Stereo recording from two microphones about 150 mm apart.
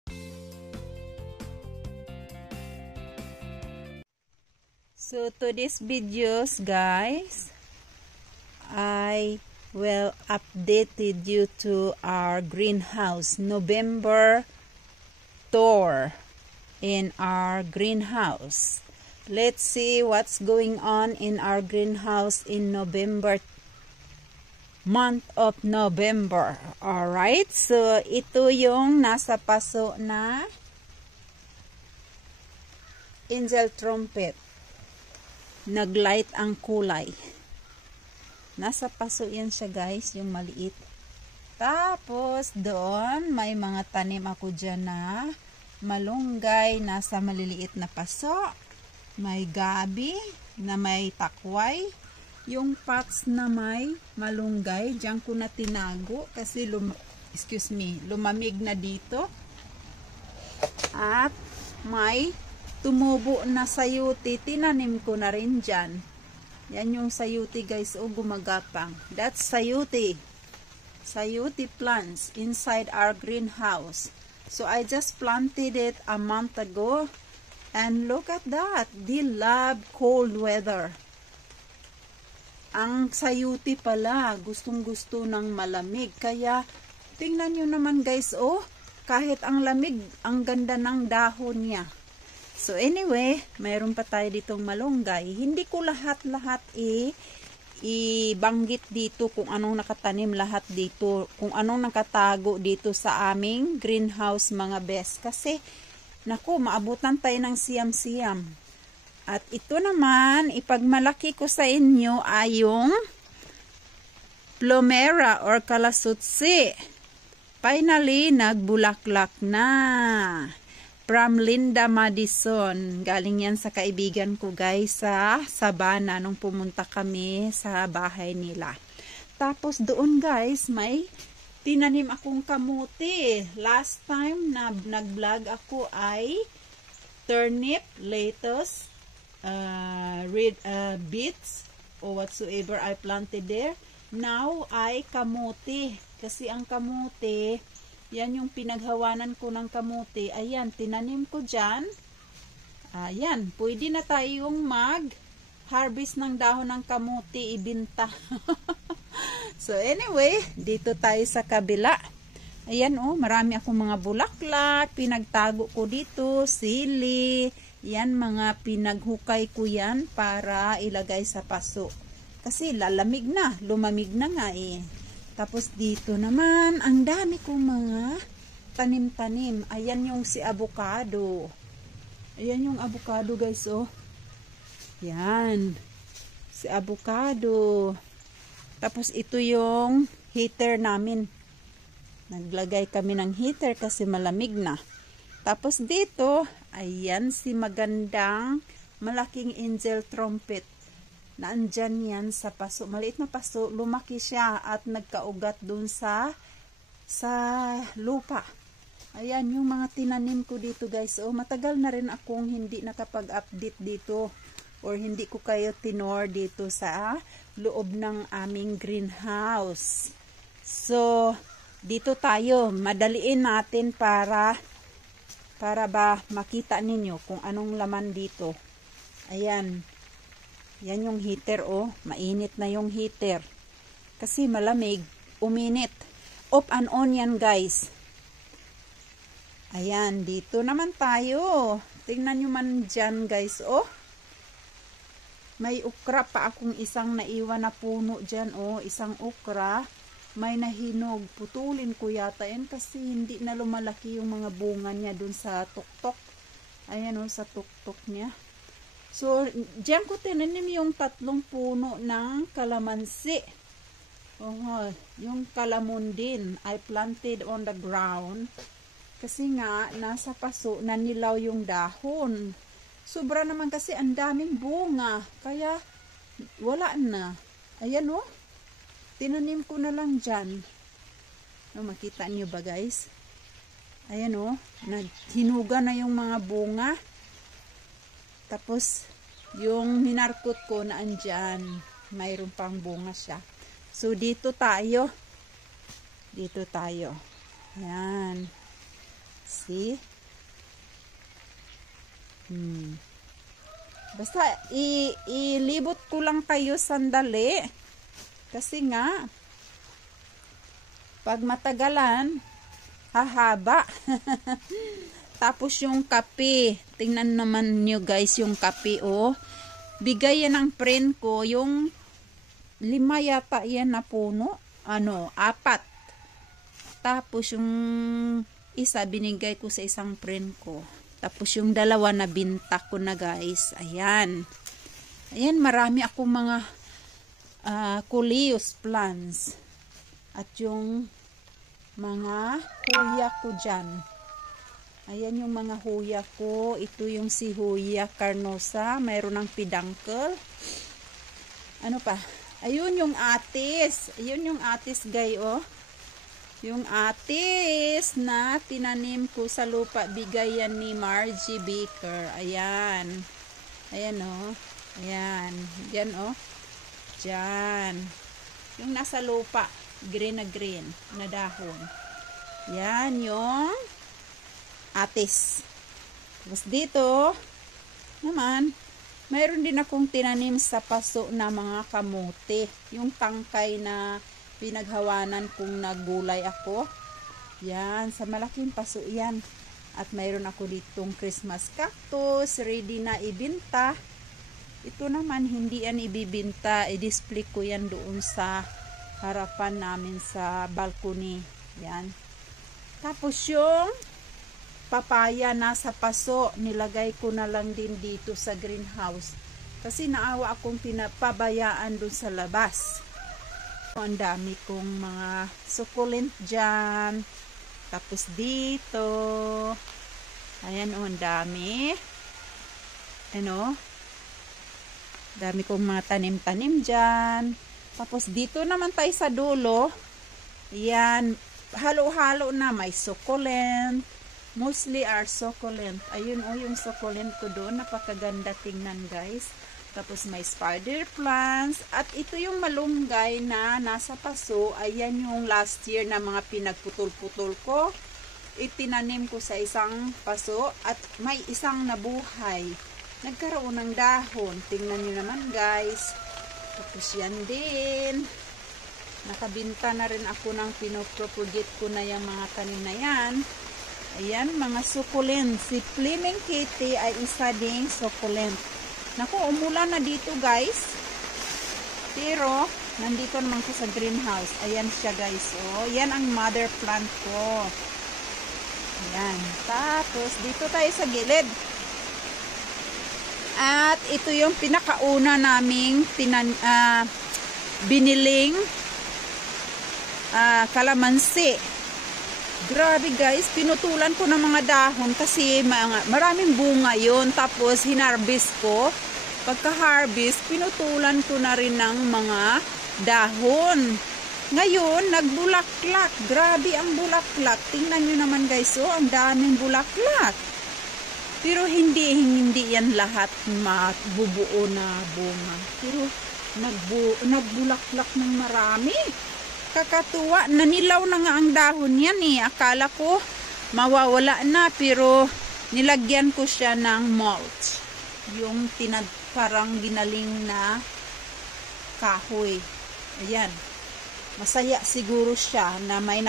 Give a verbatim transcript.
So to this videos, guys, I will updated you to our greenhouse November tour in our greenhouse. Let's see what's going on in our greenhouse in November, month of November. Alright, so ito yung nasa paso na angel trumpet. Naglight ang kulay. Nasa paso yan siya, guys, yung maliit. Tapos doon may mga tanim ako dyan na malunggay, nasa maliliit na paso. May gabi na may takway. Yung pots na may malunggay, diyan ko na tinago kasi lum excuse me, lumamig na dito. At may tumubo na sayuti, tinanim ko na rin diyan. Yan yung sayuti, guys, o gumagapang. That's sayuti. Sayuti plants inside our greenhouse. So I just planted it a month ago. And look at that. They love cold weather. Ang sayuti pala, gustong-gusto ng malamig. Kaya, tingnan nyo naman, guys, oh, kahit ang lamig, ang ganda ng dahon niya. So anyway, mayroon pa tayo ditong malunggay. Hindi ko lahat-lahat eh, ibanggit dito kung anong nakatanim lahat dito. Kung anong nakatago dito sa aming greenhouse, mga best. Kasi, naku, maabutan tayo ng siyam-siyam. At ito naman, ipagmalaki ko sa inyo ay yung Plumera or Kalasutsi. Finally, nagbulaklak na. From Linda Madison. Galing yan sa kaibigan ko, guys, sa Sabana nung pumunta kami sa bahay nila. Tapos doon, guys, may tinanim akong kamuti. Last time na nag-vlog ako ay turnip, lettuce, uh, red uh, beets, or whatsoever I planted there. Now ay kamuti. Kasi ang kamuti, yan yung pinaghawanan ko ng kamuti. Ayan, tinanim ko dyan. Ayan, pwede na tayong mag-harvest ng dahon ng kamuti, ibinta. So anyway, dito tayo sa kabila. Ayan, oh, marami akong mga bulaklak. Pinagtago ko dito, sili. Yan, mga pinaghukay ko yan para ilagay sa paso. Kasi lalamig na, lumamig na nga eh. Tapos dito naman, ang dami kong mga tanim-tanim. Ayan yung si avocado. Ayan yung avocado, guys, oh. Yan. Si avocado. Tapos ito yung heater namin. Naglagay kami ng heater kasi malamig na. Tapos dito, ayan si magandang malaking angel trumpet. Naandyan yan sa paso. Maliit na paso, lumaki siya at nagkaugat dun sa sa lupa. Ayan yung mga tinanim ko dito, guys. Oh, matagal na rin akong hindi nakapag-update dito. Or hindi ko kayo tinor dito sa loob ng aming greenhouse. So, dito tayo. Madaliin natin para para ba makita ninyo kung anong laman dito. Ayan. Yan yung heater, oh. Mainit na yung heater. Kasi malamig, uminit. Off and on yan, guys. Ayan, dito naman tayo. Tingnan nyo man dyan, guys, oh. May okra pa akong isang naiwan na puno dyan, oh. Isang okra. May nahinog. Putulin ko yata yan kasi hindi na lumalaki yung mga bunga niya dun sa tuktok. Ayan, oh, sa tuktok niya. So, dyan ko tinanim yung tatlong puno ng kalamansi. Oh, yung kalamundin. I planted on the ground. Kasi nga, nasa paso, nanilaw yung dahon. Sobra naman kasi ang daming bunga. Kaya, wala na. Ayan, oh. Tinanim ko na lang dyan. No, makita nyo ba guys? Ayan o, naghinuga na yung mga bunga. Tapos, yung minarkot ko na andyan, mayroon pang bunga siya. So, dito tayo. Dito tayo. Ayan. See? Hmm. Basta, i ilibot ko lang kayo sandali. Kasi nga, pag matagalan, hahaba. Tapos yung kape. Tingnan naman nyo guys yung kape oh. Bigay yan ng friend ko. Yung lima yata yan na puno. Ano, apat. Tapos yung isa binigay ko sa isang friend ko. Tapos yung dalawa na binta ko na guys. Ayan. Ayan, marami akong mga uh, coleus plants. At yung mga huya ko dyan. Ayan yung mga huya ko. Ito yung si Huya carnosa. Mayroon ng peduncle. Ano pa? Ayun yung atis. Ayun yung atis guys oh. Yung atis na tinanim ko sa lupa. Bigay yan ni Margie Baker. Ayan. Ayan oh. Ayan. Diyan oh. Diyan. Yung nasa lupa. Green na green na dahon. Yan yung atis. Tapos dito naman, mayroon din akong tinanim sa paso na mga kamote. Yung tangkay na pinaghawanan kung nagulay ako. Yan, sa malaking paso yan. At mayroon ako ditong Christmas cactus, ready na ibinta. Ito naman, hindi yan ibibinta. I-display ko yan doon sa harapan namin sa balcony. Yan. Tapos yung papaya nasa paso, nilagay ko na lang din dito sa greenhouse. Kasi naawa akong pinapabayaan dun sa labas. Ang dami kong mga succulent dyan. Tapos dito. Ayan o, ang dami. Ano? Dami kong mga tanim-tanim dyan. Tapos dito naman tayo sa dulo. Yan. Halo-halo na. May succulent. Mostly are succulent. Ayun o, yung succulent ko doon. Napakaganda tingnan guys. Tapos may spider plants. At ito yung malunggay na nasa paso. Ayan yung last year na mga pinagputol-putol ko. Itinanim ko sa isang paso. At may isang nabuhay. Nagkaroon ng dahon. Tingnan nyo naman guys. Tapos yan din. Nakabinta na rin ako ng pinopropagate ko na yung mga tanim na yan. Ayan, mga succulent. Si Flaming Kitty ay isa ding succulent. Naku, umulan na dito guys. Pero, nandito naman ko sa greenhouse. Ayan siya guys. Oh, yan ang mother plant ko. Ayan. Tapos, dito tayo sa gilid. At ito yung pinakauna naming tinan, uh, biniling uh, kalamansi. Grabe guys, pinutulan ko ng mga dahon kasi mga, maraming bunga yon. Tapos hinarvest ko. Pagka-harvest, pinutulan ko na rin ng mga dahon. Ngayon, nagbulaklak. Grabe ang bulaklak. Tingnan nyo naman guys, oh, ang daming bulaklak. Pero hindi, hindi yan lahat mabubuo na bunga. Pero nagbu, nagbulaklak ng marami. Kakatuwa, nanilaw na nga ang dahon yan eh. Akala ko mawawala na, pero nilagyan ko siya ng mulch. Yung tinad, parang ginaling na kahoy. Ayan. Masaya siguro siya na may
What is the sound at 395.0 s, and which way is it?
Speech, 15° right (ahead or behind).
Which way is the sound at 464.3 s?
15° right (ahead or behind).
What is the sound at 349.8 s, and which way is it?
Speech, 20° right (ahead or behind).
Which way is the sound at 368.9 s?
45° right (ahead or behind).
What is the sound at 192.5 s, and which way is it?
A woman's voice, 20° right (ahead or behind).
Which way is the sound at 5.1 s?
15° right (ahead or behind).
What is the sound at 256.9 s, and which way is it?
A woman's voice, 25° right (ahead or behind).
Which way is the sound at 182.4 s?
35° right (ahead or behind).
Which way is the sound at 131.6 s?
45° right (ahead or behind).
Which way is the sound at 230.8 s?
20° right (ahead or behind).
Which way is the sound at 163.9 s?
15° right (ahead or behind).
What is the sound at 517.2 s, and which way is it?
Speech, 40° right (ahead or behind).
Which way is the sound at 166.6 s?
20° right (ahead or behind).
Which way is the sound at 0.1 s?
Centre (ahead or behind).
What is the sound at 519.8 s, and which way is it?
Speech, 30° right (ahead or behind).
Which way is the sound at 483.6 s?
Centre (ahead or behind).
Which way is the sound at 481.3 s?
Centre (ahead or behind).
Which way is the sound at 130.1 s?
15° right (ahead or behind).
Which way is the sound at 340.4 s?
25° right (ahead or behind).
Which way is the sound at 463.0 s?
15° right (ahead or behind).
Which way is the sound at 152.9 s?
35° right (ahead or behind).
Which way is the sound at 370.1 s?
40° right (ahead or behind).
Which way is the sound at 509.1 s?
25° right (ahead or behind).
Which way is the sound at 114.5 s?
5° right (ahead or behind).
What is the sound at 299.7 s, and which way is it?
Speech, 20° right (ahead or behind).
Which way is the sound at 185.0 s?
25° right (ahead or behind).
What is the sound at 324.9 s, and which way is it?
A woman's voice, 5° right (ahead or behind).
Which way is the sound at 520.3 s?
15° right (ahead or behind).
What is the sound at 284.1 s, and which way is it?
Speech, 25° right (ahead or behind).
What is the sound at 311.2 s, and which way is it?
A child's voice, 20° right (ahead or behind).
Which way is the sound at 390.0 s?
20° right (ahead or behind).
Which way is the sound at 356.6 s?
30° right (ahead or behind).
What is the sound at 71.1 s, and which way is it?
Speech, 20° right (ahead or behind).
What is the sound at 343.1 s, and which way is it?
Speech, 30° right (ahead or behind).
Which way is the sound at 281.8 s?
30° right (ahead or behind).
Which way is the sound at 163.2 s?
15° right (ahead or behind).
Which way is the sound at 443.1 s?
25° right (ahead or behind).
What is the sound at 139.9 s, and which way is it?
A woman's voice, 50° right (ahead or behind).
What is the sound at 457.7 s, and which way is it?
Speech, 20° right (ahead or behind).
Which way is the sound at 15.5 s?
10° right (ahead or behind).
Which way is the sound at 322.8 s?
10° right (ahead or behind).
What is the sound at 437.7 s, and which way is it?
Speech, 20° right (ahead or behind).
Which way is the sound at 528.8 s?
20° right (ahead or behind).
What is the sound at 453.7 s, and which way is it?
Speech, 25° right (ahead or behind).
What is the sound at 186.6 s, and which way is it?
Speech, 50° right (ahead or behind).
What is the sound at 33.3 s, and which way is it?
Speech, 25° right (ahead or behind).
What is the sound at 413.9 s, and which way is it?
Speech, 20° right (ahead or behind).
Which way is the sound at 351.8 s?
35° right (ahead or behind).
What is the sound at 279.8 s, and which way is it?
Speech, 25° right (ahead or behind).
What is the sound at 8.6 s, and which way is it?
Speech, 20° right (ahead or behind).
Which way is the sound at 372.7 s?
30° right (ahead or behind).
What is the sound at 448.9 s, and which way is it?
Speech, 20° right (ahead or behind).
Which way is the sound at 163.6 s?
25° right (ahead or behind).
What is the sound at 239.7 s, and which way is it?
A woman's voice, 25° right (ahead or behind).